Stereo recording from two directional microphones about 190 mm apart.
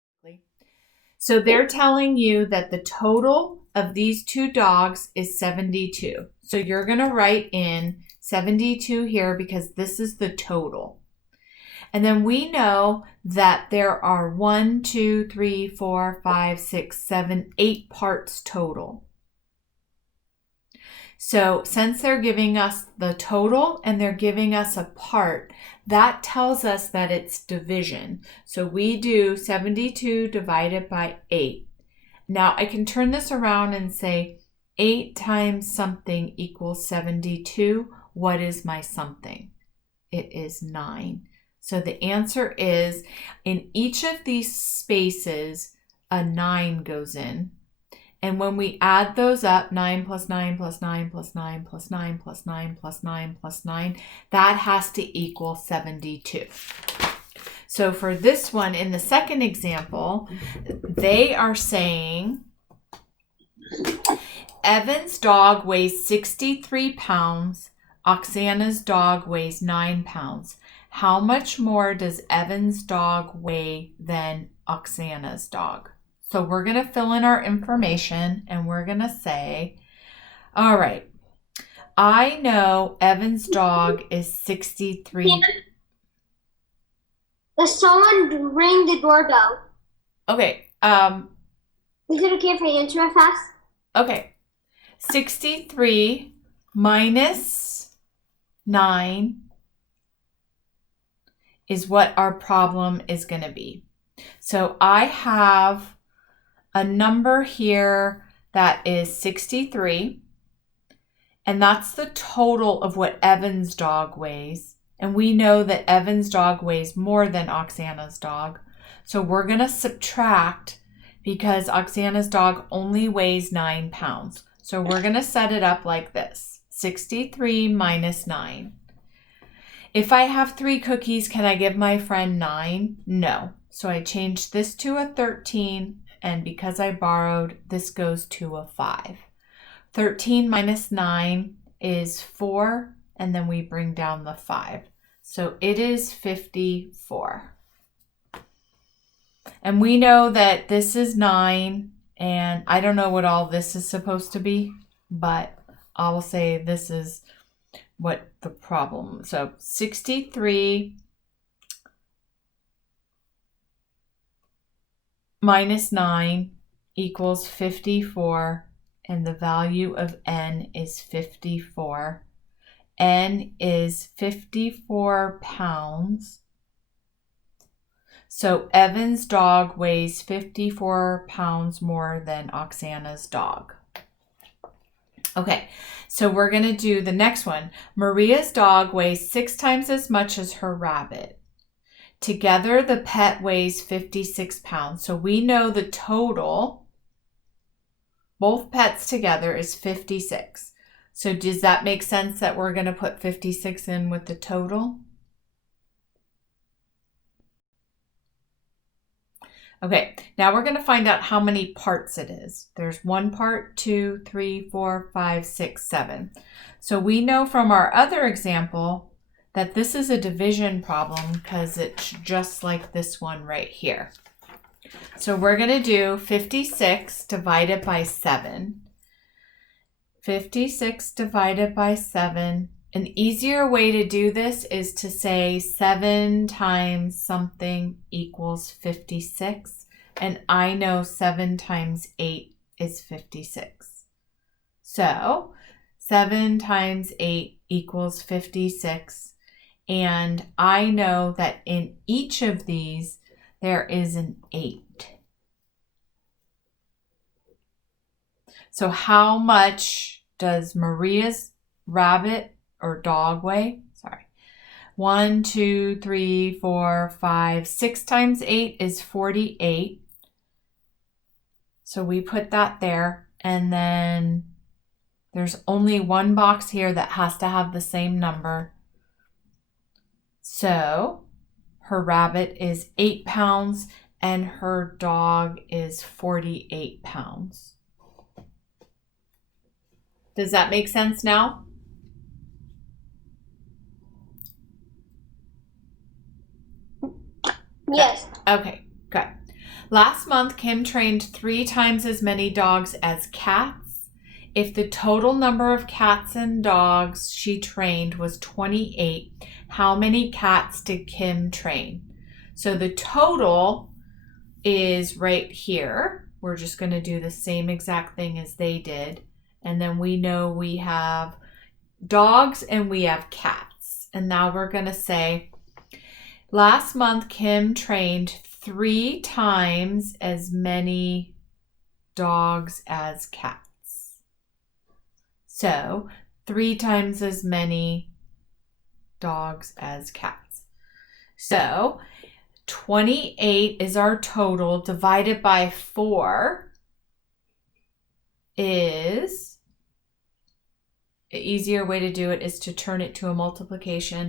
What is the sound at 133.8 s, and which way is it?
Speech, 25° left (ahead or behind).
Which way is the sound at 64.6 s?
20° left (ahead or behind).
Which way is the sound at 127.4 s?
25° left (ahead or behind).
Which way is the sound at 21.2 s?
20° left (ahead or behind).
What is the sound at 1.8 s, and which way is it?
Speech, 20° left (ahead or behind).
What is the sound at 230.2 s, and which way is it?
Speech, 20° left (ahead or behind).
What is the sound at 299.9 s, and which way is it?
Speech, 25° left (ahead or behind).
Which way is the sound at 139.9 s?
25° left (ahead or behind).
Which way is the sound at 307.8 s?
25° left (ahead or behind).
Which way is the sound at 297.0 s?
25° right (ahead or behind).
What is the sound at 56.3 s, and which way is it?
Speech, 20° left (ahead or behind).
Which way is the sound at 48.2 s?
15° left (ahead or behind).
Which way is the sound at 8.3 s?
20° left (ahead or behind).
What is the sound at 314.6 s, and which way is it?
A woman's voice, 20° left (ahead or behind).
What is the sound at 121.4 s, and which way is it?
Speech, 20° left (ahead or behind).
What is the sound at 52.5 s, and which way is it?
Speech, 20° left (ahead or behind).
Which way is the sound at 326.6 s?
20° left (ahead or behind).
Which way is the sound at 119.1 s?
20° left (ahead or behind).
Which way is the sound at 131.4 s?
20° left (ahead or behind).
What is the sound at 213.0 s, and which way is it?
Speech, 25° left (ahead or behind).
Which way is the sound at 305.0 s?
25° left (ahead or behind).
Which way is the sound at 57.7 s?
15° left (ahead or behind).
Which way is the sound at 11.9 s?
20° left (ahead or behind).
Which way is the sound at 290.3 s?
25° left (ahead or behind).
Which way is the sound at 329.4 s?
25° left (ahead or behind).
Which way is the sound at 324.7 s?
20° left (ahead or behind).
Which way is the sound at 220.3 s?
20° left (ahead or behind).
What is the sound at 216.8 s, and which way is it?
Speech, 25° left (ahead or behind).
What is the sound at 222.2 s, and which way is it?
Speech, 25° left (ahead or behind).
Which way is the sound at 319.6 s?
20° left (ahead or behind).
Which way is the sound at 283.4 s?
25° left (ahead or behind).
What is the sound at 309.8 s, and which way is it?
A woman's voice, 25° left (ahead or behind).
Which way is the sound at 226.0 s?
25° left (ahead or behind).